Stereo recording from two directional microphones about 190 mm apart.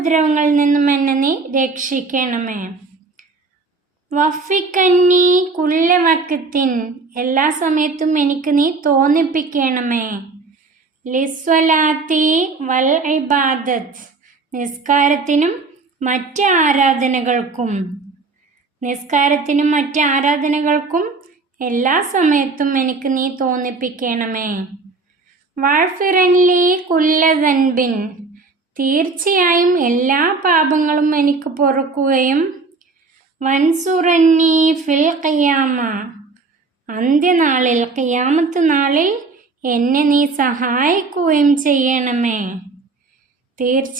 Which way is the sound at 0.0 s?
40° right (ahead or behind).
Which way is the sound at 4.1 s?
40° right (ahead or behind).